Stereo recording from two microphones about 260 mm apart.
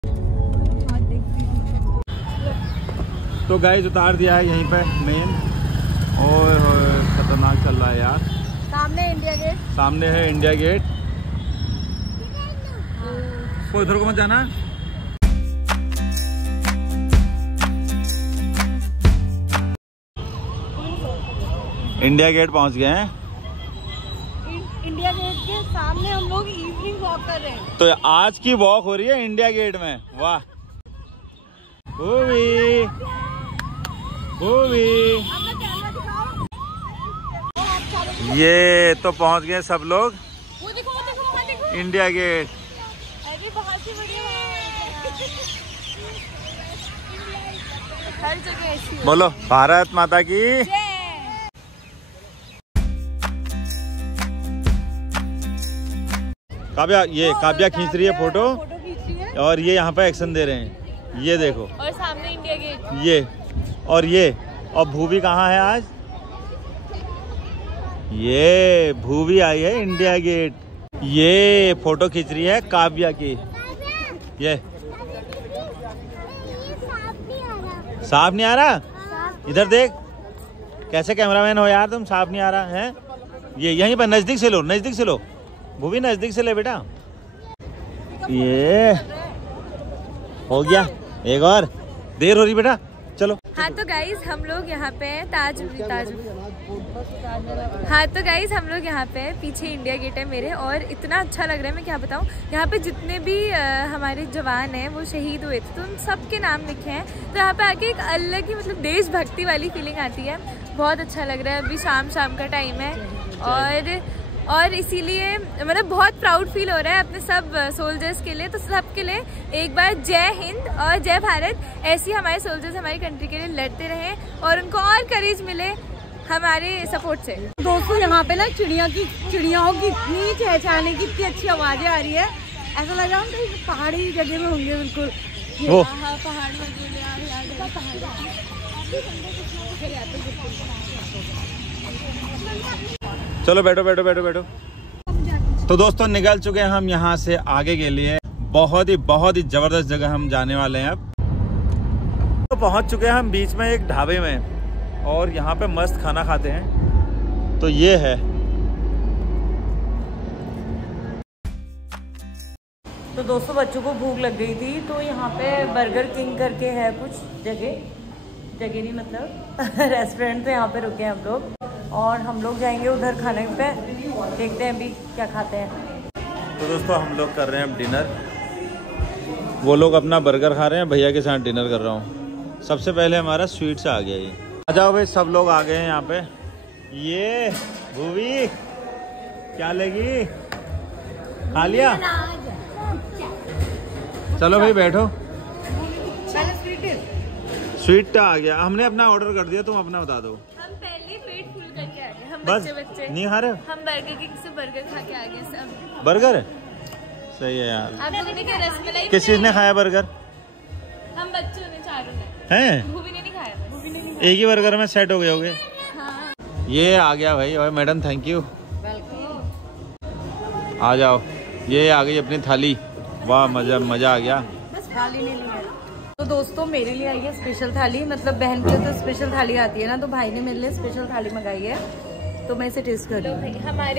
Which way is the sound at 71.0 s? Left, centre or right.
Centre.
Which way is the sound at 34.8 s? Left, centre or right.
Right.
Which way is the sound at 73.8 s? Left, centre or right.
Centre.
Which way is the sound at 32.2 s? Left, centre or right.
Centre.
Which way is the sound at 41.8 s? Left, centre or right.
Centre.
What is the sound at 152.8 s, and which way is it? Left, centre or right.
Speech, centre.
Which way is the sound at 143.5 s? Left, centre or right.
Centre.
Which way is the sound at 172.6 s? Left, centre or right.
Centre.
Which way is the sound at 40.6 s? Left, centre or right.
Centre.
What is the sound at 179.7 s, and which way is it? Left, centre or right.
A man's voice, centre.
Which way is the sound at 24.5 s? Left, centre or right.
Left.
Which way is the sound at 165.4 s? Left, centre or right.
Centre.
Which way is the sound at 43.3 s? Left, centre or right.
Right.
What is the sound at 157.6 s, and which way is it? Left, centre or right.
Speech, centre.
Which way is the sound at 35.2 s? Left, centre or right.
Centre.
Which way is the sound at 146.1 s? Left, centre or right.
Centre.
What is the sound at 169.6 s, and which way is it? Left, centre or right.
A woman's voice, centre.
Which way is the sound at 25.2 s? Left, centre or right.
Centre.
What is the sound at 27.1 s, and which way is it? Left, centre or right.
Speech, left.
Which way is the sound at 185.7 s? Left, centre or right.
Right.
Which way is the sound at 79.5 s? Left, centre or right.
Centre.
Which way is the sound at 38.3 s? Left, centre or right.
Centre.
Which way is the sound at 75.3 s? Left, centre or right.
Centre.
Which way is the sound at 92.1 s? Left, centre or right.
Centre.